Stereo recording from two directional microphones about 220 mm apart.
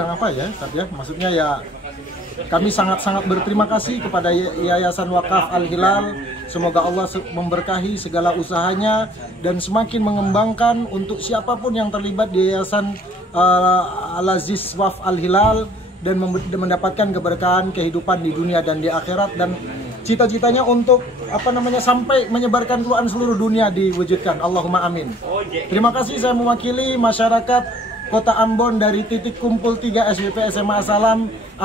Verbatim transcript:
Apa ya, ya, maksudnya ya kami sangat-sangat berterima kasih kepada Yayasan Wakaf Al-Hilal. Semoga Allah memberkahi segala usahanya dan semakin mengembangkan untuk siapapun yang terlibat di Yayasan uh, Al-Aziz Waqf Al-Hilal dan mendapatkan keberkahan kehidupan di dunia dan di akhirat, dan cita-citanya untuk apa namanya sampai menyebarkan Quran seluruh dunia diwujudkan. Allahumma amin. Terima kasih, saya mewakili masyarakat Kota Ambon dari titik kumpul tiga S W P S M A Salam.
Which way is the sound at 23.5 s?
25° left (ahead or behind).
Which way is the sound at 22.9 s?
10° left (ahead or behind).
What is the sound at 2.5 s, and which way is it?
Speech, 5° left (ahead or behind).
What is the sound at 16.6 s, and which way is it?
A man's voice, 25° left (ahead or behind).